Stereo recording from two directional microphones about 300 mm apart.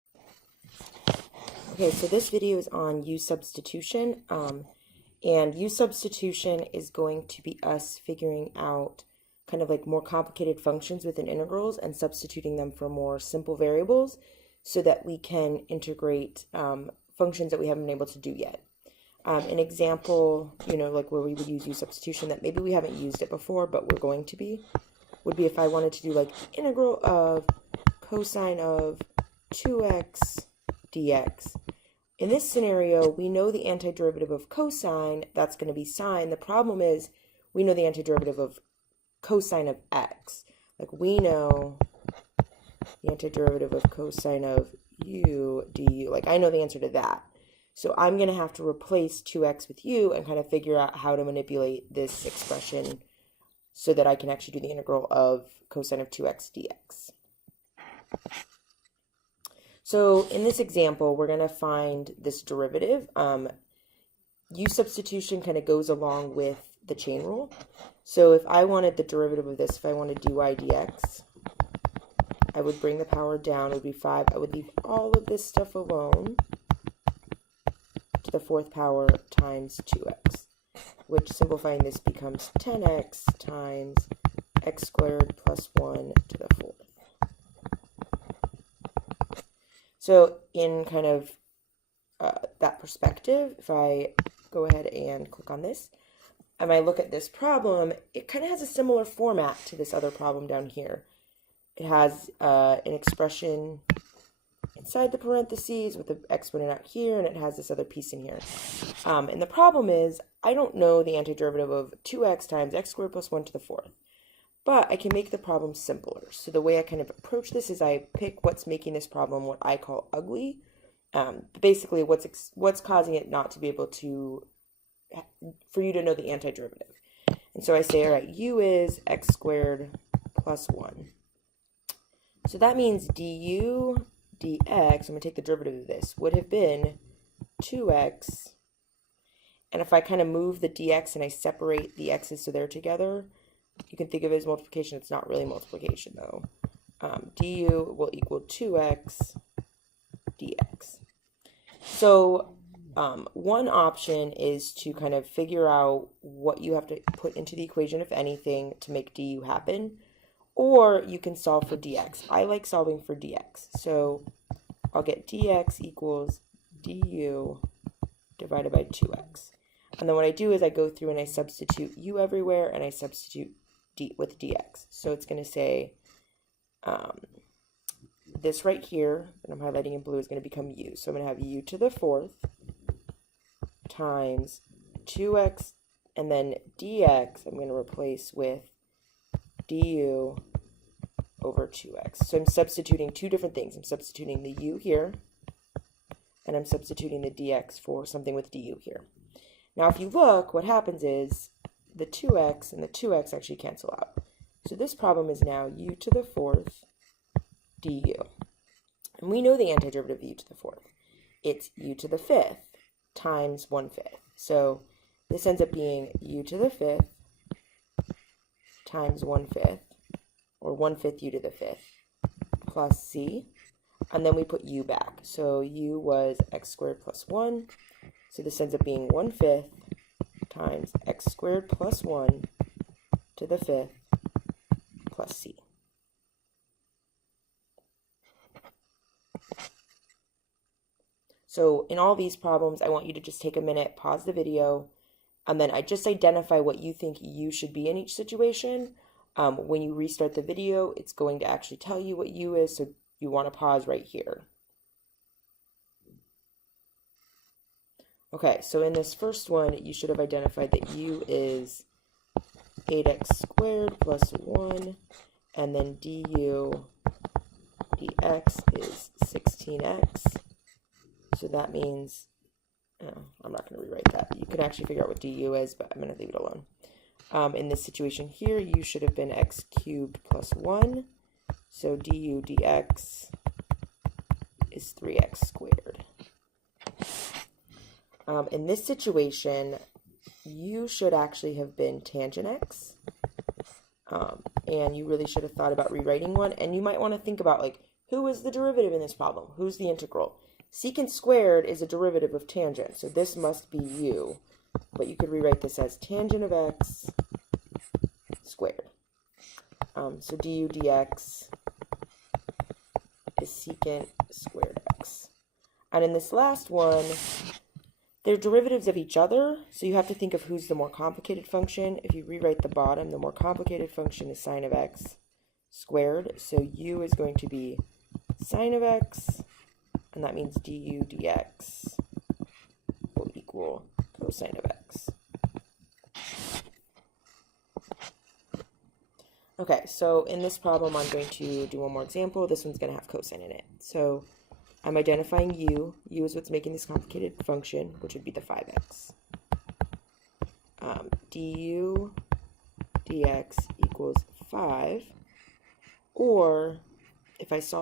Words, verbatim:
Okay, so this video is on use substitution, um, and use substitution is going to be us figuring out kind of like more complicated functions within integrals and substituting them for more simple variables so that we can integrate um, functions that we haven't been able to do yet. Um, an example, you know, like where we would use use substitution that maybe we haven't used it before, but we're going to be, would be if I wanted to do like integral of cosine of two x dx. In this scenario, we know the antiderivative of cosine, that's going to be sine. The problem is we know the antiderivative of cosine of x. Like we know the antiderivative of cosine of u du. Like I know the answer to that. So I'm going to have to replace two x with u and kind of figure out how to manipulate this expression so that I can actually do the integral of cosine of two x dx. So in this example, we're going to find this derivative. Um, use substitution kind of goes along with the chain rule. So if I wanted the derivative of this, if I wanted dy dx, I would bring the power down, it would be five. I would leave all of this stuff alone to the fourth power times two x, which simplifying this becomes ten x times x squared plus one to the fourth. So in kind of uh, that perspective, if I go ahead and click on this, and I look at this problem, it kind of has a similar format to this other problem down here. It has uh, an expression inside the parentheses with the exponent out here, and it has this other piece in here. Um, and the problem is, I don't know the antiderivative of two x times x squared plus one to the fourth. But I can make the problem simpler. So the way I kind of approach this is I pick what's making this problem what I call ugly. Um, basically, what's ex what's causing it not to be able to, for you to know the antiderivative. And so I say, all right, u is x squared plus one. So that means du dx, I'm going to take the derivative of this, would have been two x. And if I kind of move the dx and I separate the x's so they're together, you can think of it as multiplication. It's not really multiplication, though. Um, du will equal two x dx. So um, one option is to kind of figure out what you have to put into the equation, if anything, to make du happen. Or you can solve for dx. I like solving for dx. So I'll get dx equals du divided by two x. And then what I do is I go through and I substitute u everywhere, and I substitute d with dx. So it's going to say um, this right here that I'm highlighting in blue is going to become u. So I'm going to have u to the fourth times two x, and then dx I'm going to replace with du over two x. So I'm substituting two different things. I'm substituting the u here, and I'm substituting the dx for something with du here. Now if you look, what happens is the two x and the two x actually cancel out. So this problem is now u to the fourth du. And we know the antiderivative of u to the fourth. It's u to the fifth times one fifth. So this ends up being u to the fifth times one fifth, or one fifth u to the fifth, plus c. And then we put u back. So u was x squared plus one. So this ends up being one fifth times x squared plus one to the fifth plus c. So in all these problems, I want you to just take a minute, pause the video, and then I just identify what you think u should be in each situation. Um, when you restart the video, it's going to actually tell you what u is, so you want to pause right here. Okay, so in this first one, you should have identified that u is eight x squared plus one, and then du dx is sixteen x. So that means, oh, I'm not going to rewrite that. You can actually figure out what du is, but I'm going to leave it alone. Um, in this situation here, u should have been x cubed plus one. So du dx is three x squared. Um, in this situation, u should actually have been tangent x. Um, and you really should have thought about rewriting one. And you might want to think about, like, who is the derivative in this problem? Who's the integral? Secant squared is a derivative of tangent, so this must be u. But you could rewrite this as tangent of x squared. Um, so du dx is secant squared x. And in this last one, they're derivatives of each other, so you have to think of who's the more complicated function. If you rewrite the bottom, the more complicated function is sine of x squared. So u is going to be sine of x, and that means du dx will equal cosine of x. Okay, so in this problem, I'm going to do one more example. This one's going to have cosine in it. So I'm identifying u. u is what's making this complicated function, which would be the five x. Um, du dx equals five, or if I solve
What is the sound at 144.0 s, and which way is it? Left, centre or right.
Speech, left.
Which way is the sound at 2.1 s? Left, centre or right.
Centre.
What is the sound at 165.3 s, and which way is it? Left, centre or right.
Speech, left.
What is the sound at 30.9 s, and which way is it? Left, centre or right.
Speech, centre.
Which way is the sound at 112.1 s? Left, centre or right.
Centre.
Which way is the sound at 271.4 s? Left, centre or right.
Centre.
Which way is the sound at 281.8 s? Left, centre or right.
Left.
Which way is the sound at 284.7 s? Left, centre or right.
Left.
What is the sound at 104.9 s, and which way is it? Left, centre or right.
Speech, centre.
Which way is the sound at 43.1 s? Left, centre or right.
Centre.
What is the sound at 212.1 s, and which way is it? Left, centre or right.
Speech, centre.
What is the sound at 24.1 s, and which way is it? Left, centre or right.
Speech, centre.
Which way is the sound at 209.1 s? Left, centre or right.
Left.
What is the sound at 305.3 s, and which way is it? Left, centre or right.
Speech, centre.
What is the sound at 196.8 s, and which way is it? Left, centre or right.
Speech, left.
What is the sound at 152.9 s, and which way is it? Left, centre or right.
Speech, centre.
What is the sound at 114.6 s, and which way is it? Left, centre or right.
Speech, left.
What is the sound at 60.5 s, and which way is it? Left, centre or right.
Speech, centre.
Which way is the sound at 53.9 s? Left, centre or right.
Centre.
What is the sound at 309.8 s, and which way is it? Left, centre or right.
Music, centre.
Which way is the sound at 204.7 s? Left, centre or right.
Centre.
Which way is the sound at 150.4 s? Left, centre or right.
Left.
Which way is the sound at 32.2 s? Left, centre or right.
Centre.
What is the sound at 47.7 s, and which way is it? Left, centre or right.
Speech, centre.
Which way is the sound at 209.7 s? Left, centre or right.
Left.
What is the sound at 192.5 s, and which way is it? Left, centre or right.
Speech, left.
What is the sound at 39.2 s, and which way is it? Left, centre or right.
Speech, centre.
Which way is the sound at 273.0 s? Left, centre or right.
Centre.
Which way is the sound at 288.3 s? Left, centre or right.
Centre.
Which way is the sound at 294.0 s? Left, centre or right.
Centre.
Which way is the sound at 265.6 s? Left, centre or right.
Centre.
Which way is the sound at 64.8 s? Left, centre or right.
Centre.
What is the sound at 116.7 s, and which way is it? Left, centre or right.
Speech, left.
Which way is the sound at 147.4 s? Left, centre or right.
Left.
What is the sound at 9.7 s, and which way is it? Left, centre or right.
Speech, centre.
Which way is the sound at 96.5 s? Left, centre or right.
Centre.